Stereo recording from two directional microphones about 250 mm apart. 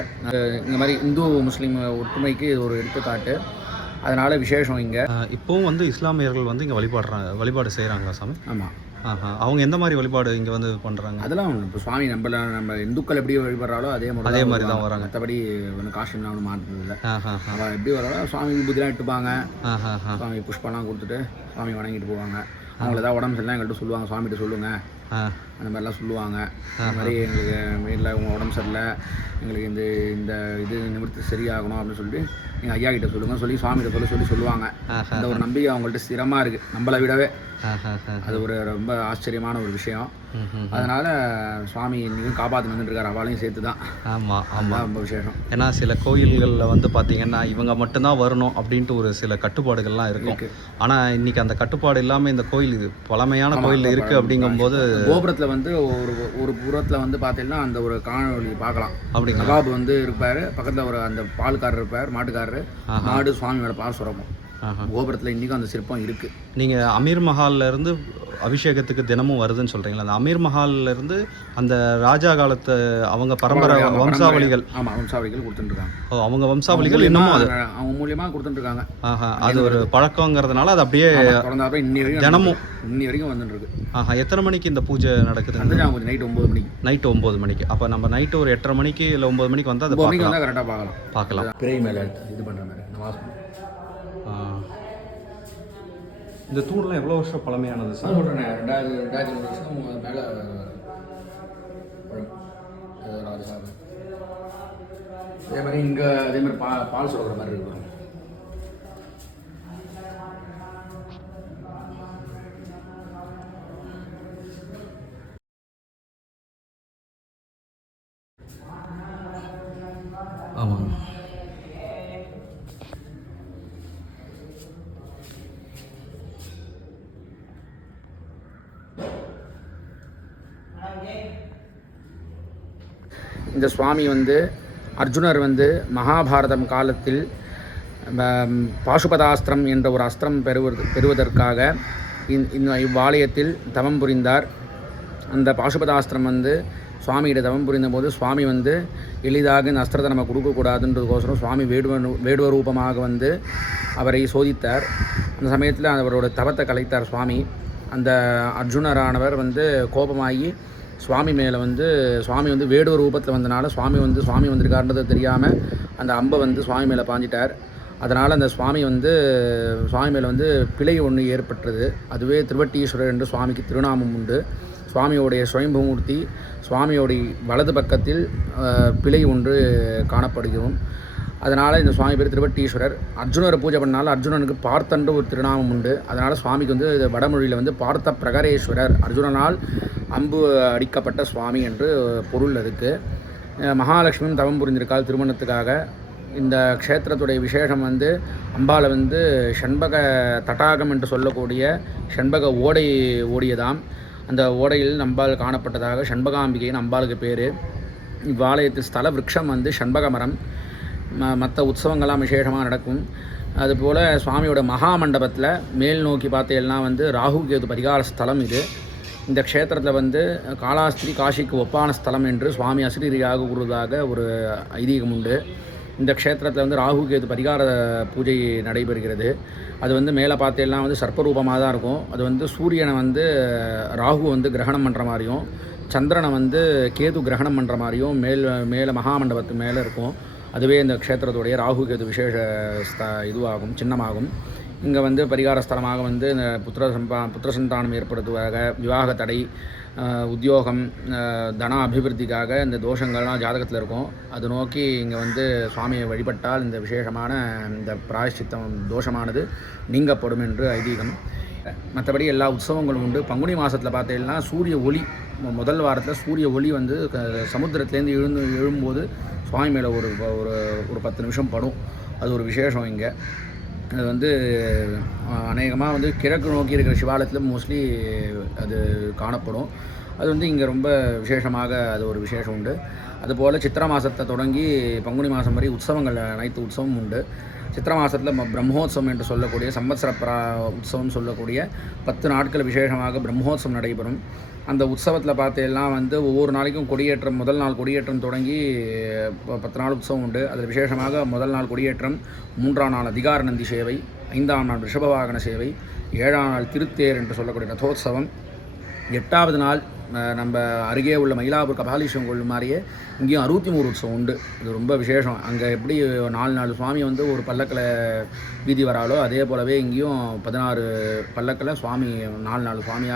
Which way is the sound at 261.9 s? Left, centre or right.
Centre.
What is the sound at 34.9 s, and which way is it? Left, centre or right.
Speech, centre.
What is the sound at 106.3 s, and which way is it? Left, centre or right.
A man's voice, centre.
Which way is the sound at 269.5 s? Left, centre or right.
Centre.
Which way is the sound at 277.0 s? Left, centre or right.
Centre.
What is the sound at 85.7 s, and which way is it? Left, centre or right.
A man's voice, centre.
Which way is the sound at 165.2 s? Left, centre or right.
Centre.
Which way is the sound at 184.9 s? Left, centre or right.
Centre.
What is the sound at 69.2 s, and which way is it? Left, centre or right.
A man's voice, centre.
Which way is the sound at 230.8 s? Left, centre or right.
Centre.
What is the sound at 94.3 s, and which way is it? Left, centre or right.
Mantra, right.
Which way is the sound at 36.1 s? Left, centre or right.
Centre.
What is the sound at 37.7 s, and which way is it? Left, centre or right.
Speech, centre.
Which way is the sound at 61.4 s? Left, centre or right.
Centre.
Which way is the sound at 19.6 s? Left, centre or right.
Centre.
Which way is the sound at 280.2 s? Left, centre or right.
Centre.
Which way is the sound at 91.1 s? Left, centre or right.
Centre.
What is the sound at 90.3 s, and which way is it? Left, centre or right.
A man's voice, centre.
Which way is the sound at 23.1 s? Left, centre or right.
Centre.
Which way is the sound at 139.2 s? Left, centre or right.
Centre.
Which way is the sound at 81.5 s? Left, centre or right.
Centre.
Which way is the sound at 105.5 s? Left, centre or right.
Centre.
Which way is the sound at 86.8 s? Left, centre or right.
Right.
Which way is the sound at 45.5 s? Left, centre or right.
Centre.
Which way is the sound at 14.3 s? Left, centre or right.
Centre.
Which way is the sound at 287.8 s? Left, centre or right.
Centre.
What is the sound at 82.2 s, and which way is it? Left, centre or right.
A man's voice, right.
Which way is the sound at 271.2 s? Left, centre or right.
Centre.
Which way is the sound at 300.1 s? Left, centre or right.
Centre.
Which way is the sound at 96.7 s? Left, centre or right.
Right.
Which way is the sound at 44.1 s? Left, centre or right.
Right.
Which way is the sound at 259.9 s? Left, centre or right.
Centre.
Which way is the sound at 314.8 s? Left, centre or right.
Centre.